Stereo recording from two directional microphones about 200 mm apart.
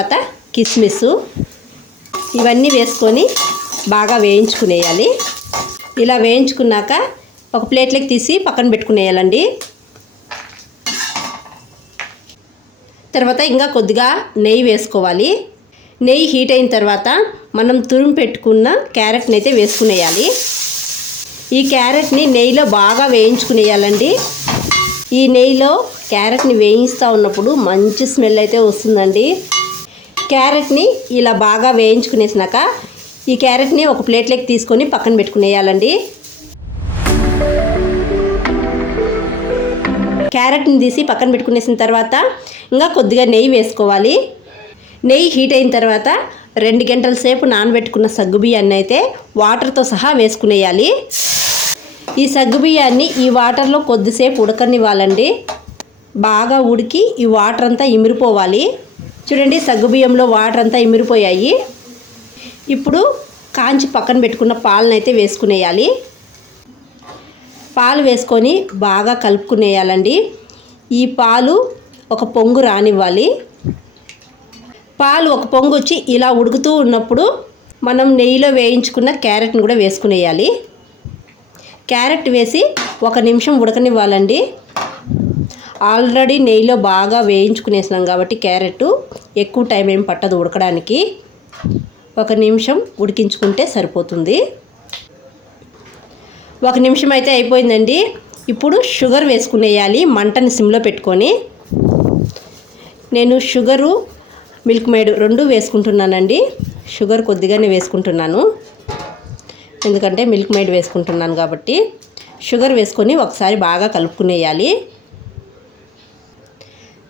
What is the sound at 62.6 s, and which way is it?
A woman's voice, 35° left (ahead or behind).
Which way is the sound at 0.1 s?
35° left (ahead or behind).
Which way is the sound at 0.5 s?
35° left (ahead or behind).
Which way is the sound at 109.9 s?
30° left (ahead or behind).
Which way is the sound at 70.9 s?
30° left (ahead or behind).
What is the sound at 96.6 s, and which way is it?
Speech, 35° left (ahead or behind).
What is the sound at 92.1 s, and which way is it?
A woman's voice, 30° left (ahead or behind).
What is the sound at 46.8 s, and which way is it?
A woman's voice, 35° left (ahead or behind).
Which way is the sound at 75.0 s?
35° left (ahead or behind).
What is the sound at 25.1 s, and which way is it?
Speech, 35° left (ahead or behind).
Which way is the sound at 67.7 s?
35° left (ahead or behind).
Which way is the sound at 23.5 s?
35° left (ahead or behind).